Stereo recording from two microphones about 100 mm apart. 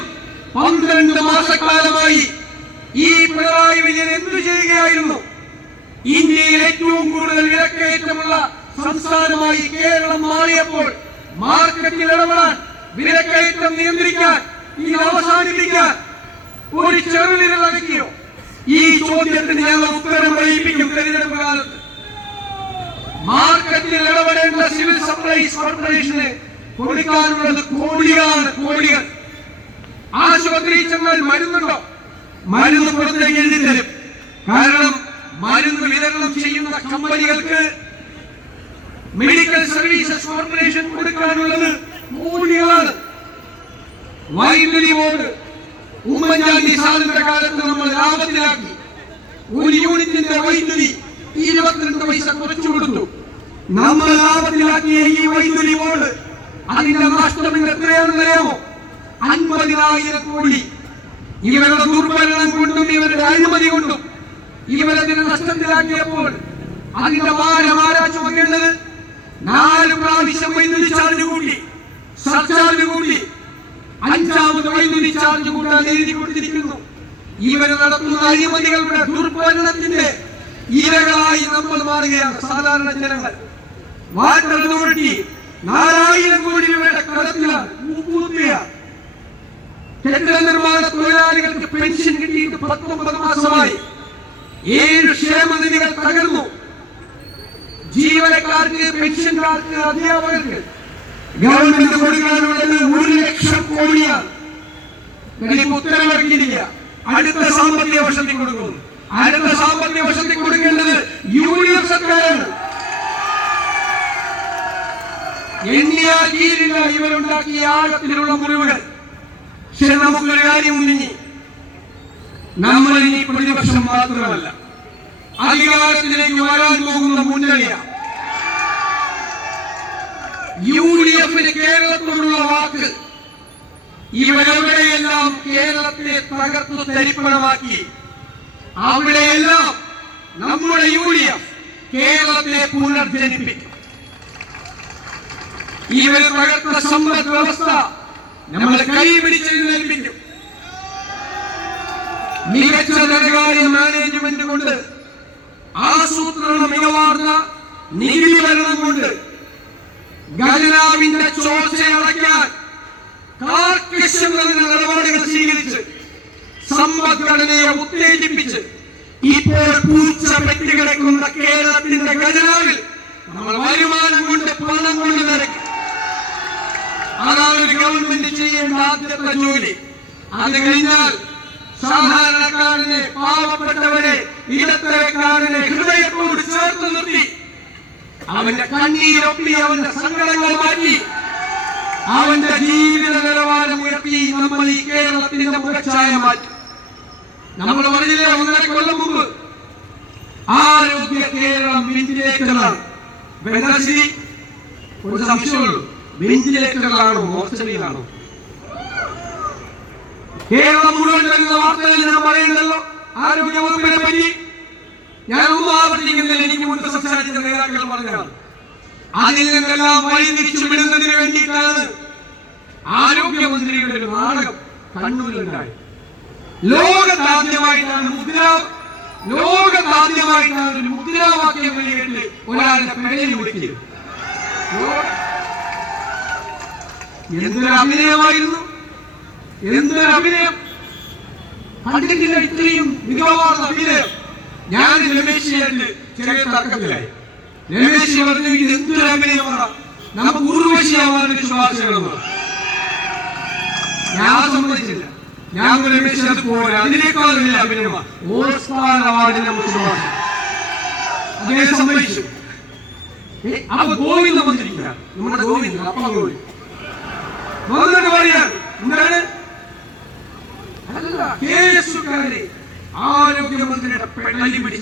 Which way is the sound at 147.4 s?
20° right (ahead or behind).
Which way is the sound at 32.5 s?
10° right (ahead or behind).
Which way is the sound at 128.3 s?
15° right (ahead or behind).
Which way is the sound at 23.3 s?
15° right (ahead or behind).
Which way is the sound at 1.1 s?
10° right (ahead or behind).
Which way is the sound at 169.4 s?
10° right (ahead or behind).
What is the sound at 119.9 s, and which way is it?
A man's voice, 15° right (ahead or behind).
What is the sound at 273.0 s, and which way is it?
A man's voice, 15° right (ahead or behind).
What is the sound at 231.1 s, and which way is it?
A man's voice, 10° right (ahead or behind).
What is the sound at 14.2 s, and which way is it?
A man's voice, 10° right (ahead or behind).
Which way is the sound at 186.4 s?
30° right (ahead or behind).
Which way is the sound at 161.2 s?
15° right (ahead or behind).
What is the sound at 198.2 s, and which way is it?
A man's voice, 15° right (ahead or behind).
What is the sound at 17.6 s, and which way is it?
A man's voice, 20° right (ahead or behind).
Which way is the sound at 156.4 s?
15° right (ahead or behind).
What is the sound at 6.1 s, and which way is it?
A man's voice, 15° right (ahead or behind).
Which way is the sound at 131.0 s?
15° right (ahead or behind).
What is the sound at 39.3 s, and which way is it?
A man's voice, 15° right (ahead or behind).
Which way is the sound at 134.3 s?
20° right (ahead or behind).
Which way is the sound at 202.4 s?
30° right (ahead or behind).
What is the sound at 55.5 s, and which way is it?
A man's voice, 10° right (ahead or behind).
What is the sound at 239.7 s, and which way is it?
A man's voice, 10° right (ahead or behind).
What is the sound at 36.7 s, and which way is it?
A man's voice, 25° right (ahead or behind).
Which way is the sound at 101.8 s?
15° right (ahead or behind).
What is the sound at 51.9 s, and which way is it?
A man's voice, 45° right (ahead or behind).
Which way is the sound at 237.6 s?
10° right (ahead or behind).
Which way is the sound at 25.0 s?
10° right (ahead or behind).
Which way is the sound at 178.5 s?
15° right (ahead or behind).